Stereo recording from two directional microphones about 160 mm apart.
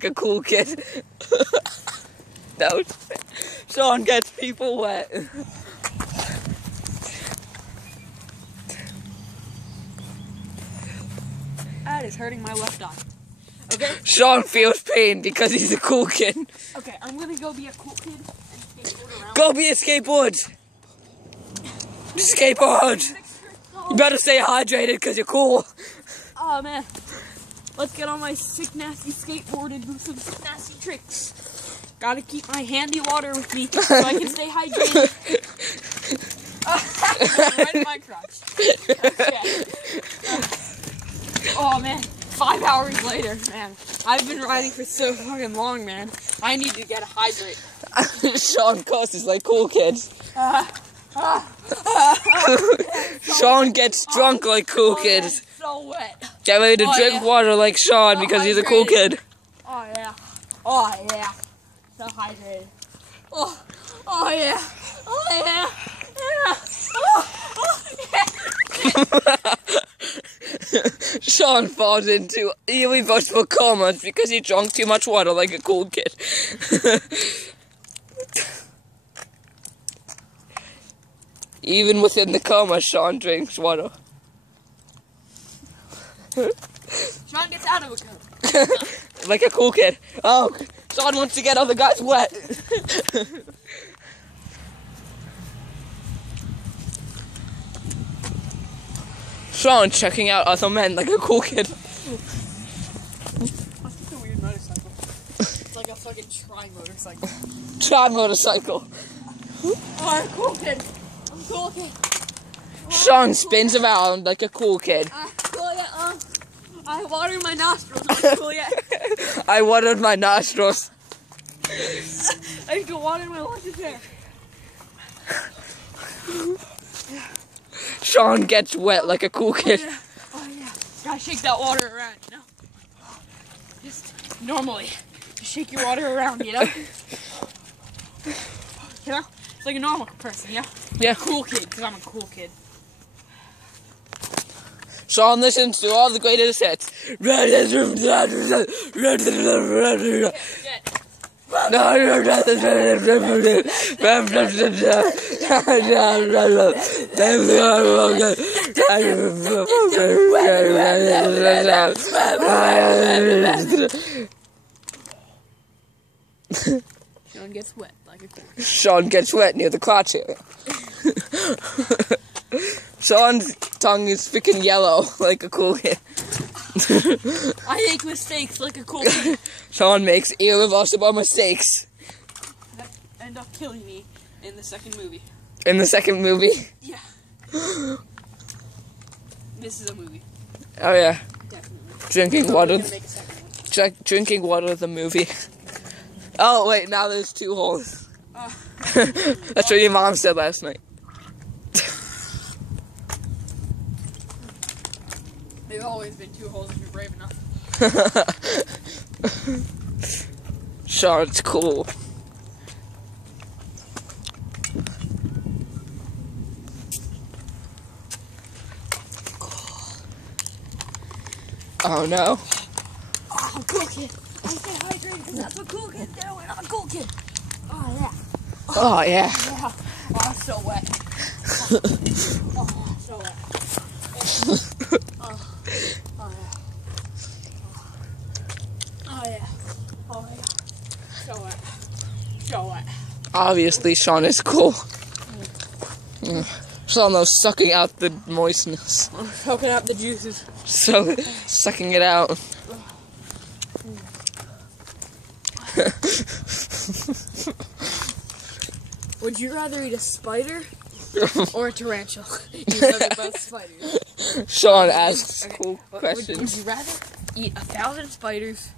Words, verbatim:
a cool kid. Don't. Sean gets people wet. That is hurting my left eye. Okay? Sean feels pain because he's a cool kid. Okay, I'm gonna go be a cool kid and skateboard around. Go be a skateboard! Skateboard! You better stay hydrated because you're cool. Oh man. Let's get on my sick nasty skateboard and do some sick nasty tricks. Gotta keep my handy water with me so I can stay hydrated. Right in my crotch. Okay. Uh, oh man. Five hours later, man. I've been riding for so fucking long, man. I need to get a hydrate. Sean cusses like cool kids. Uh, uh, uh, uh, Sean wet. Gets drunk oh, like cool oh, kids. So wet. Get ready to oh, drink yeah. water like Sean so because hydrated. He's a cool kid. Oh yeah. Oh yeah. So hydrated. Oh, oh yeah. Oh yeah. Yeah. Oh, oh yeah. Sean falls into irreversible comas because he drank too much water like a cool kid. Even within the coma, Sean drinks water. Sean gets out of a coma. Like a cool kid. Oh, Sean wants to get other guys wet. Sean checking out other men like a cool kid. That's just a weird motorcycle. It's like a fucking tri-motorcycle. Tri-motorcycle. Oh, I'm a cool kid. I'm a cool kid. Oh, Sean cool spins kid. around like a cool kid. Uh, cool, yeah, um, I watered my nostrils. I'm cool, yeah. I watered my nostrils. I need to water my luscious hair. Sean gets wet like a cool kid. Oh yeah. Oh yeah. Gotta shake that water around, you know? Just normally. Just shake your water around, you know? You know? It's like a normal person, yeah? Yeah. Cool kid, because I'm a cool kid. Sean listens to all the greatest hits. Yeah, Sean gets wet like a cool. Sean gets wet near the crotch area. Sean's tongue is freaking yellow like a cool kid. I make mistakes like a cool kid. Sean makes irreversible mistakes. That end up killing me in the second movie. In the second movie? Yeah. This is a movie. Oh yeah. Definitely. Drinking so water. Make a second one. Check, drinking water the movie. Oh wait, now there's two holes. Uh, That's what your mom said last night. There's always been two holes if you're brave enough. Sean's cool. Oh no. Oh, I'm a cool kid. I stay hydrated because that's what cool kids do and I'm a cool kid. Oh yeah. Oh, oh yeah. yeah. Oh, I'm so wet. Oh, oh I'm so wet. Oh. Oh. Oh yeah. Oh yeah. Oh yeah. So wet. So wet. Obviously Sean is cool. Mm. Mm. Sean knows sucking out the moistness. I'm sucking out the juices. So sucking it out. Would you rather eat a spider or a tarantula? You know they're both spiders. Sean asks okay. cool questions. Would, would you rather eat a thousand spiders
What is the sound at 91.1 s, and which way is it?
Speech, centre (ahead or behind).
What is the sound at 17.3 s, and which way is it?
Speech, 10° left (ahead or behind).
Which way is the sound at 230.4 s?
10° right (ahead or behind).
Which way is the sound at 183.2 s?
Centre (ahead or behind).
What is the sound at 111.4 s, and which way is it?
Speech, 30° left (ahead or behind).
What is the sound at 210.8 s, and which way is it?
Speech, 10° right (ahead or behind).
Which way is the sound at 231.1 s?
15° right (ahead or behind).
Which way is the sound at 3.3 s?
25° left (ahead or behind).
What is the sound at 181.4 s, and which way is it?
Speech, 15° right (ahead or behind).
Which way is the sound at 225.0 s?
15° left (ahead or behind).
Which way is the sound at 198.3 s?
10° left (ahead or behind).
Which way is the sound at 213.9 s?
5° right (ahead or behind).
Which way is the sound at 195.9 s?
10° right (ahead or behind).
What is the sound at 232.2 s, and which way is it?
Speech, 20° right (ahead or behind).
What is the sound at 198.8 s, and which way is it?
Speech, 10° right (ahead or behind).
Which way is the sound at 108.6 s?
15° right (ahead or behind).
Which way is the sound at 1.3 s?
25° right (ahead or behind).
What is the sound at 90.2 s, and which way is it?
Speech, 25° right (ahead or behind).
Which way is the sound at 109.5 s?
40° right (ahead or behind).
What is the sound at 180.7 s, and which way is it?
Speech, 35° right (ahead or behind).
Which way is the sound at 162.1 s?
Centre (ahead or behind).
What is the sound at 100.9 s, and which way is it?
Speech, 10° left (ahead or behind).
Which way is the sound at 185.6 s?
15° right (ahead or behind).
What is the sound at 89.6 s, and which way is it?
Speech, 15° right (ahead or behind).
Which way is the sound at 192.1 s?
15° left (ahead or behind).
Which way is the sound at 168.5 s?
15° right (ahead or behind).